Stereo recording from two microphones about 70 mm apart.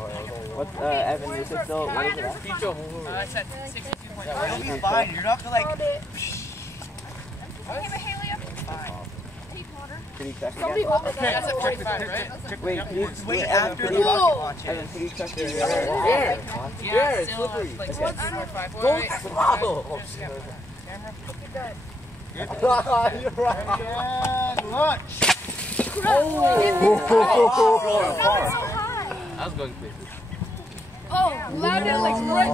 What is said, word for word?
What uh, Evan, is it still, what is it at? Uh, it's at sixty-two point five. You'll be fine, you're not gonna like... Okay, but Haley, I'm fine. Can you check again? That's at forty-five, right? Wait, can you wait after the watch? Evan, can you check the... Yeah, yeah, it's slippery. Don't swallow! Camera? Good. You're right. And lunch! Oh! Oh! I was going places. Oh, loud like right.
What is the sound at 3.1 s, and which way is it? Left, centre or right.
Speech, left.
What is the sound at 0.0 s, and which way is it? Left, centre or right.
Boat, left.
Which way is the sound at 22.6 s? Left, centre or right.
Left.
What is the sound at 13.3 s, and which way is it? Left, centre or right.
Speech, left.